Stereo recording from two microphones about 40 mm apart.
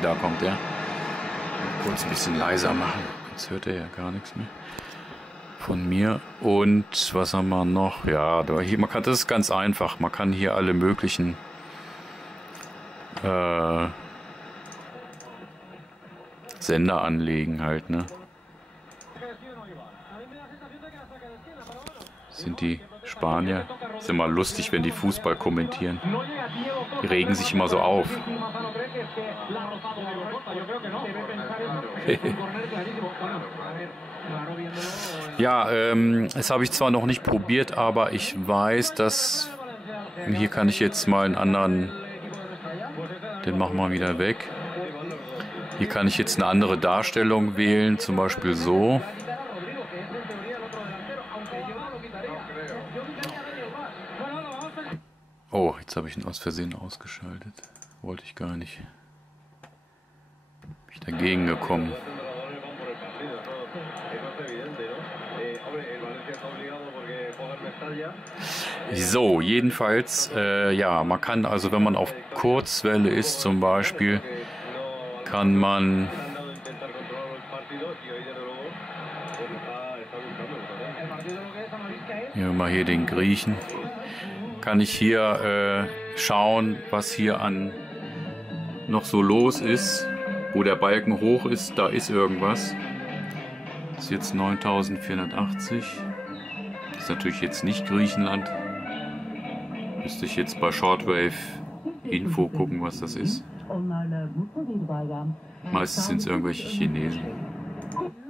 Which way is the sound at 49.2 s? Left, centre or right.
Left.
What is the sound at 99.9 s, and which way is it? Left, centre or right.
Speech, centre.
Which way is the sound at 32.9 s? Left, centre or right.
Centre.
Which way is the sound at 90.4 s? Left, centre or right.
Centre.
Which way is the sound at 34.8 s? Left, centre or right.
Centre.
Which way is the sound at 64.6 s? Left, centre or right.
Centre.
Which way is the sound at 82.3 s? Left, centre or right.
Centre.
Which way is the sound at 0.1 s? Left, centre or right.
Left.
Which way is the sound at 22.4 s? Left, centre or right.
Centre.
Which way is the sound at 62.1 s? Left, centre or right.
Centre.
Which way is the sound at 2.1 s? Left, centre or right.
Centre.